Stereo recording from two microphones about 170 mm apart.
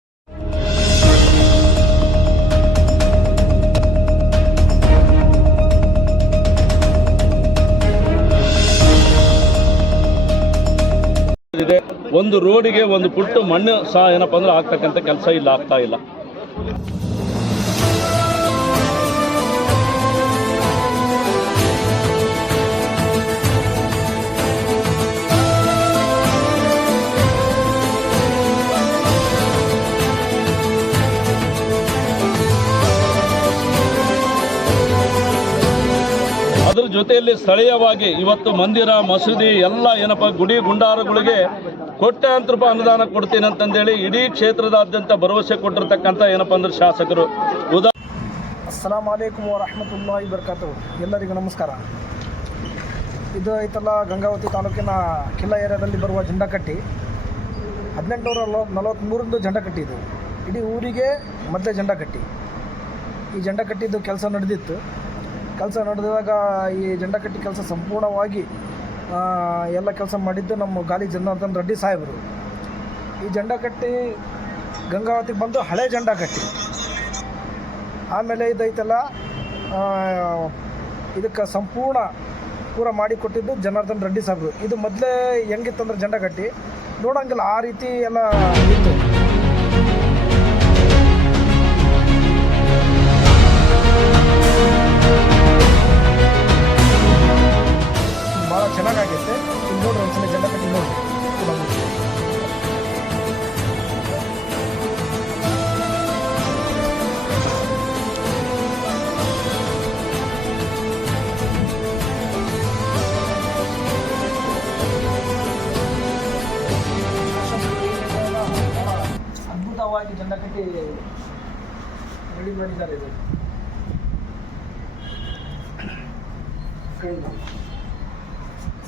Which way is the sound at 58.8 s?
10° left (ahead or behind).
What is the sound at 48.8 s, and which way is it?
Speech, 10° left (ahead or behind).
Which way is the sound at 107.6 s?
Centre (ahead or behind).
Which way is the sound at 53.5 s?
Centre (ahead or behind).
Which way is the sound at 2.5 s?
Centre (ahead or behind).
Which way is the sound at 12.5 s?
15° left (ahead or behind).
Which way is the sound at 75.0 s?
Centre (ahead or behind).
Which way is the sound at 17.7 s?
Centre (ahead or behind).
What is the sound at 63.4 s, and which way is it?
Speech, 5° left (ahead or behind).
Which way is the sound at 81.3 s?
5° left (ahead or behind).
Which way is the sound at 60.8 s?
5° left (ahead or behind).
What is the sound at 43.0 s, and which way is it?
A man's voice, 30° left (ahead or behind).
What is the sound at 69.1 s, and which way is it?
Speech, 5° left (ahead or behind).